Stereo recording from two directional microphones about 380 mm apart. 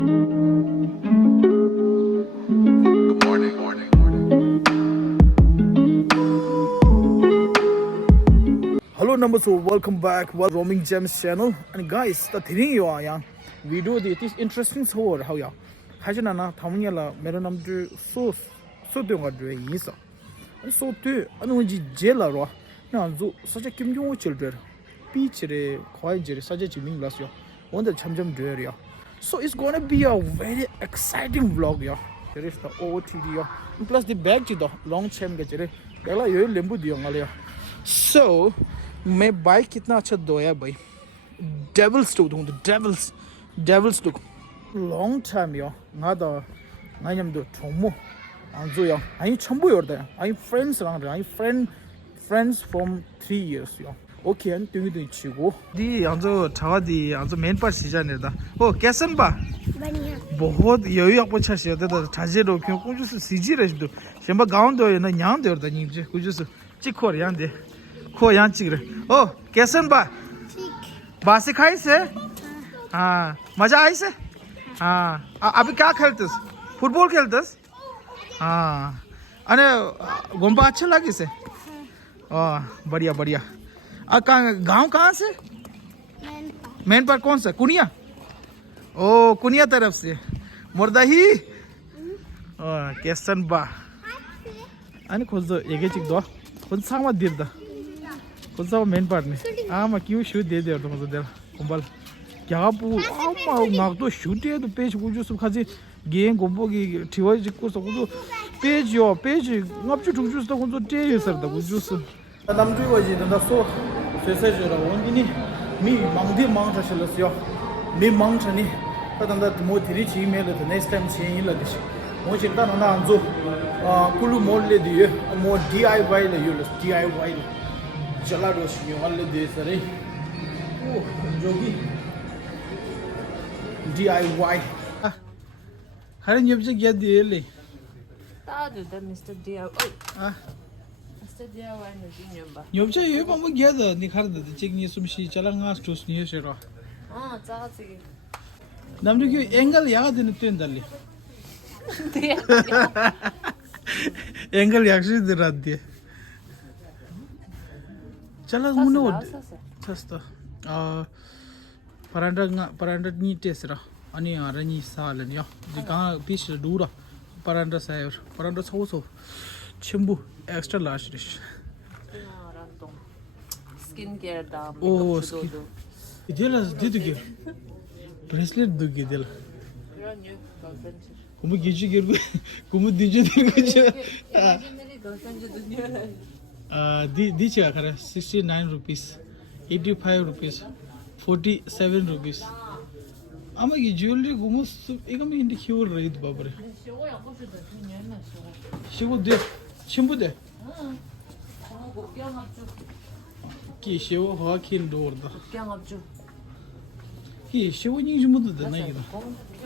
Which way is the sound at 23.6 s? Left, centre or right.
Right.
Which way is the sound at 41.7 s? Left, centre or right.
Right.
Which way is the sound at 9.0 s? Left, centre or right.
Right.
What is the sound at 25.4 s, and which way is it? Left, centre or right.
Speech, centre.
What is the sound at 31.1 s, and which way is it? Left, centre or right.
Speech, centre.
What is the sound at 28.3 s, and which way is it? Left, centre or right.
Speech, right.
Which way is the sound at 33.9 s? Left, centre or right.
Centre.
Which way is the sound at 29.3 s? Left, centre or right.
Centre.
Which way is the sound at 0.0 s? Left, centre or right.
Centre.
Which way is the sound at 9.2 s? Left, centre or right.
Centre.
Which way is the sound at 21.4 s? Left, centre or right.
Centre.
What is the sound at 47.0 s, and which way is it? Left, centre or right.
Speech, centre.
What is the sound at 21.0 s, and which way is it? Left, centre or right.
Speech, right.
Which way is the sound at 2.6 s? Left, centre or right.
Centre.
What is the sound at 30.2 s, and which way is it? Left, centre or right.
Speech, right.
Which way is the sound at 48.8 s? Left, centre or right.
Centre.